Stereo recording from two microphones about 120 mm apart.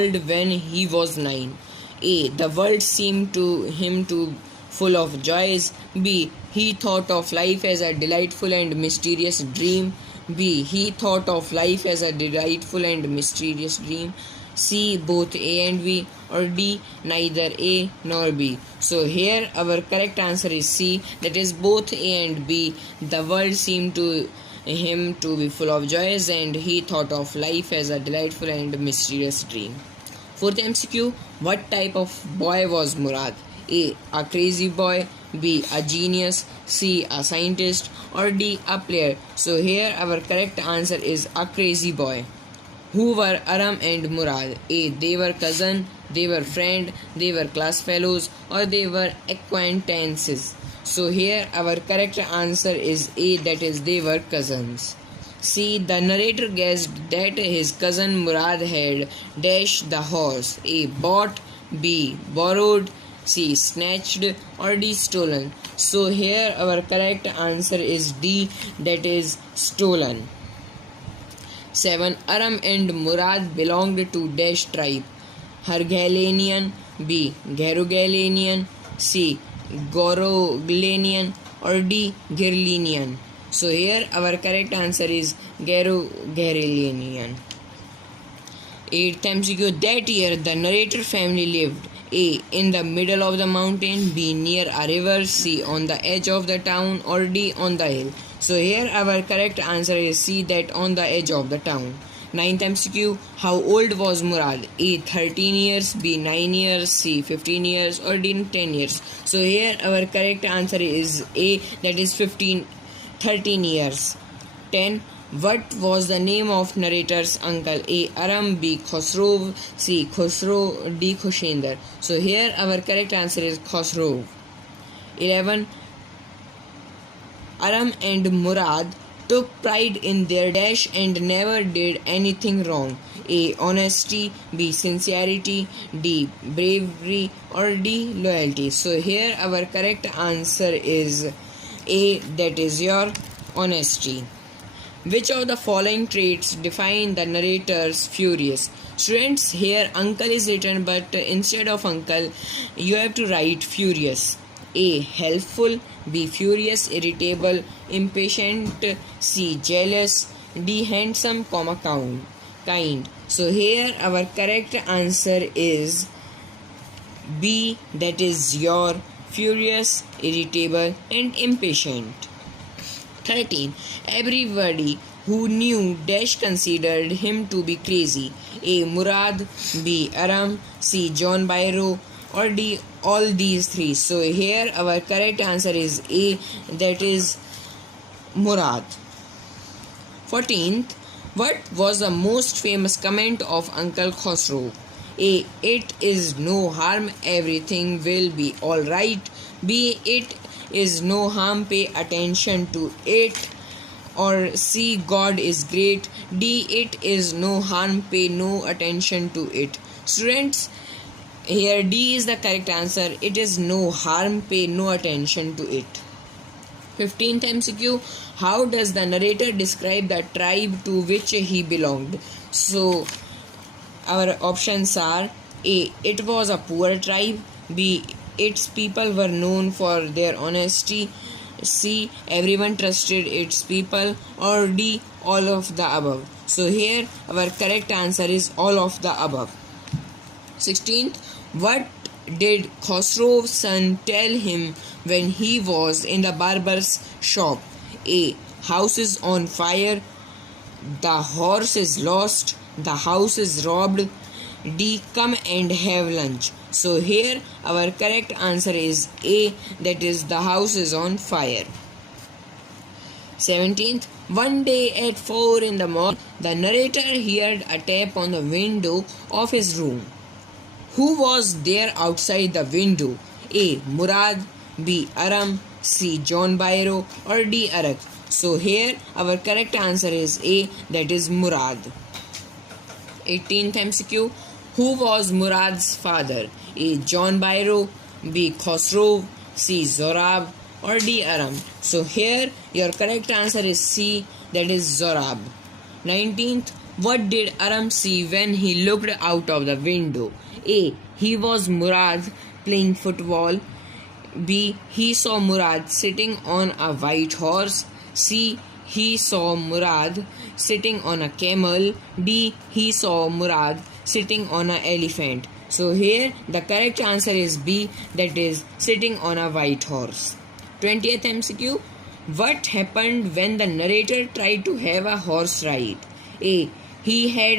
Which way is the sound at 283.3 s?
65° right (ahead or behind).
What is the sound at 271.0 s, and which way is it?
A woman's voice, 65° right (ahead or behind).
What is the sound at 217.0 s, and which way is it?
Speech, 55° right (ahead or behind).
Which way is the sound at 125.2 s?
55° right (ahead or behind).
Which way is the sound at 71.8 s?
55° right (ahead or behind).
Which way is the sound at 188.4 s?
55° right (ahead or behind).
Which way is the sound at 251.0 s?
60° right (ahead or behind).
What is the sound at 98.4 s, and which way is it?
Speech, 90° right.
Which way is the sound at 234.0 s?
65° right (ahead or behind).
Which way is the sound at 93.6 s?
65° right (ahead or behind).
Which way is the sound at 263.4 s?
50° right (ahead or behind).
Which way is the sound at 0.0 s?
60° right (ahead or behind).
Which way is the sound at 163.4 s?
75° right (ahead or behind).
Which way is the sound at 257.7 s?
60° right (ahead or behind).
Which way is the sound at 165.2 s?
60° right (ahead or behind).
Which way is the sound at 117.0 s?
60° right (ahead or behind).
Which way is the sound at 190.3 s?
55° right (ahead or behind).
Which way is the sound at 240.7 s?
60° right (ahead or behind).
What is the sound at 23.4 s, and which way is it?
Speech, 60° right (ahead or behind).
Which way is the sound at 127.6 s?
55° right (ahead or behind).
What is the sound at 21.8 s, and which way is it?
Speech, 50° right (ahead or behind).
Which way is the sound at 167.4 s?
75° right (ahead or behind).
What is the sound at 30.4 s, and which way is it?
Speech, 60° right (ahead or behind).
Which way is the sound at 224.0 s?
55° right (ahead or behind).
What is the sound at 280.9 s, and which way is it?
Speech, 60° right (ahead or behind).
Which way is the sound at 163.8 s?
70° right (ahead or behind).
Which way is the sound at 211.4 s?
45° right (ahead or behind).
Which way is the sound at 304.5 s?
75° right (ahead or behind).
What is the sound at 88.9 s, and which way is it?
Speech, 60° right (ahead or behind).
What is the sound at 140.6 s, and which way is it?
Speech, 60° right (ahead or behind).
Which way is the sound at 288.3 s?
85° right.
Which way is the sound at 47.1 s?
45° right (ahead or behind).